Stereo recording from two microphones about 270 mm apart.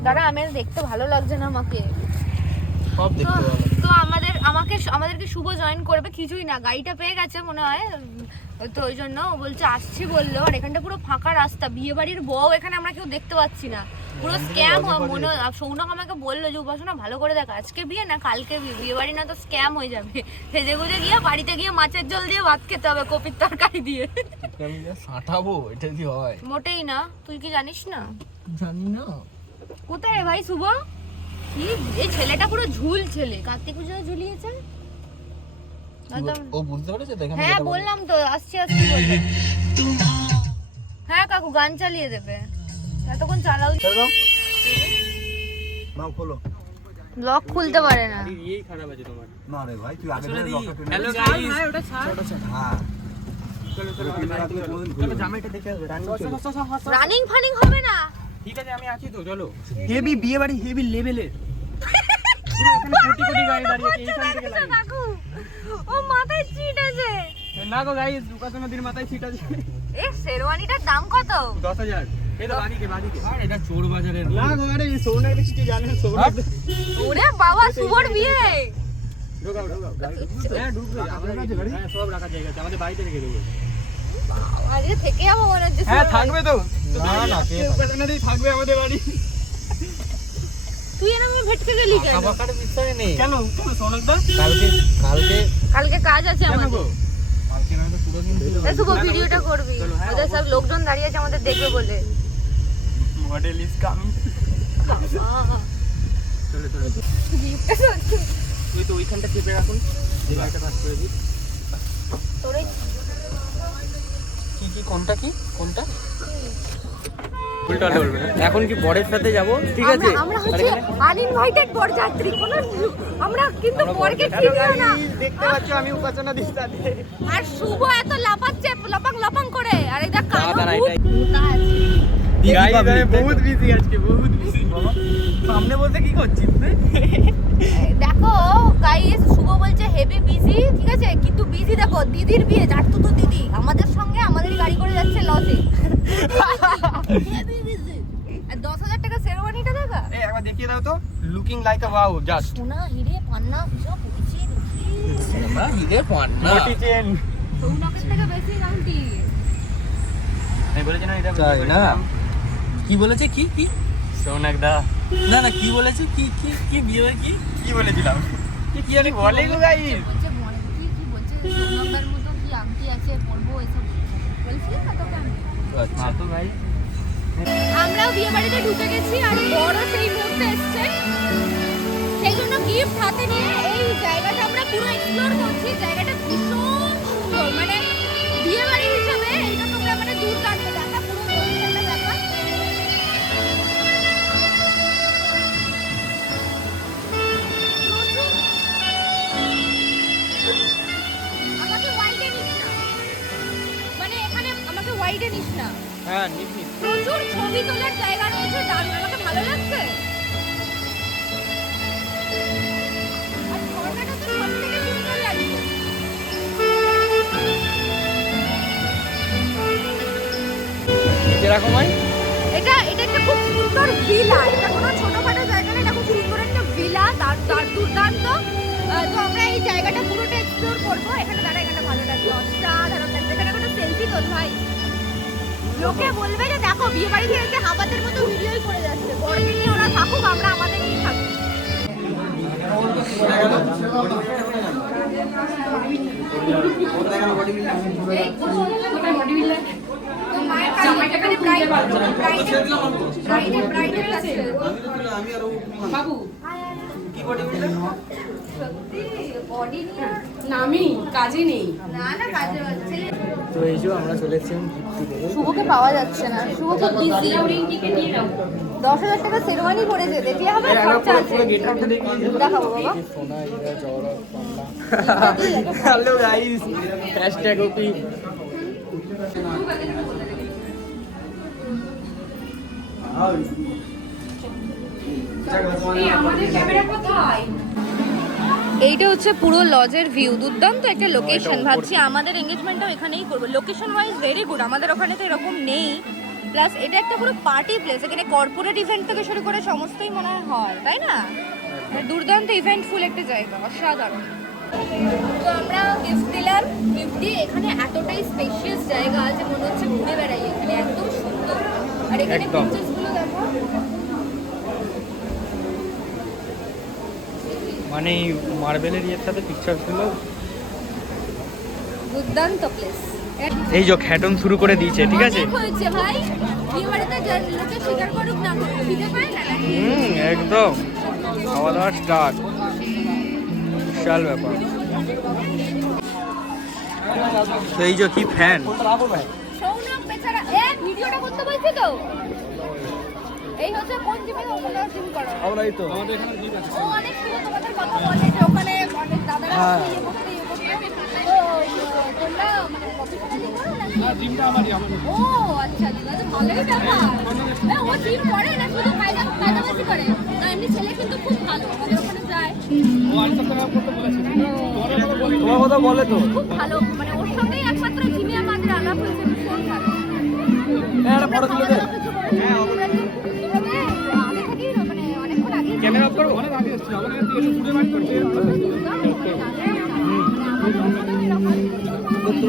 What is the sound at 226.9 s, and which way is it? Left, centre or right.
Music, centre.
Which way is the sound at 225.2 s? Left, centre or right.
Centre.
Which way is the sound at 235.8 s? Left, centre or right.
Centre.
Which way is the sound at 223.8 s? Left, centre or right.
Centre.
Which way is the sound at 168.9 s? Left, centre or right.
Left.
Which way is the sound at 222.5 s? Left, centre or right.
Centre.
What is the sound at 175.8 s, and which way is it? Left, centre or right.
Speech, centre.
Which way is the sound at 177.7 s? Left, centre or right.
Centre.